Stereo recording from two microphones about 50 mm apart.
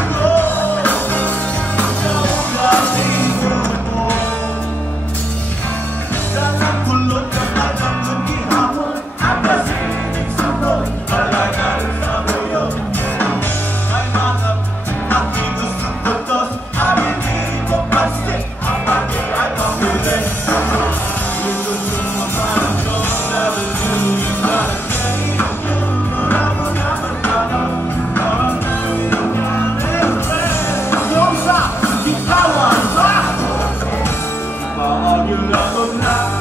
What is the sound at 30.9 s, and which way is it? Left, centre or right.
Music, left.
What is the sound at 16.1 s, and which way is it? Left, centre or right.
Music, left.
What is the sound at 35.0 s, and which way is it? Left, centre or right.
Music, left.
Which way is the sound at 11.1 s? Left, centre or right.
Left.